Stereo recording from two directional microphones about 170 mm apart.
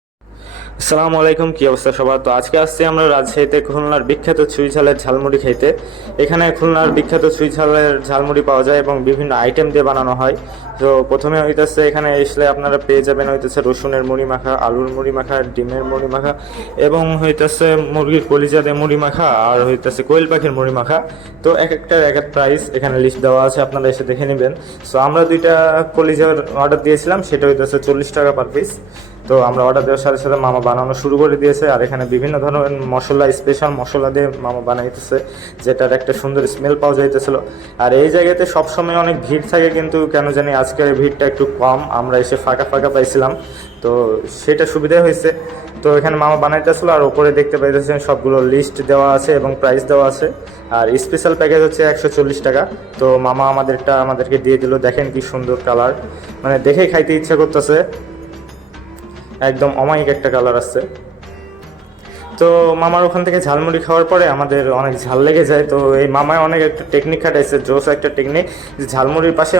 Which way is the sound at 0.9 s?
50° right (ahead or behind).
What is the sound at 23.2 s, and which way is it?
A man's voice, 25° right (ahead or behind).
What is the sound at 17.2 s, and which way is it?
A man's voice, 40° right (ahead or behind).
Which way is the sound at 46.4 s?
15° right (ahead or behind).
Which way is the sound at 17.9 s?
30° right (ahead or behind).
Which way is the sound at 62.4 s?
25° right (ahead or behind).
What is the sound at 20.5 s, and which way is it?
A man's voice, 30° right (ahead or behind).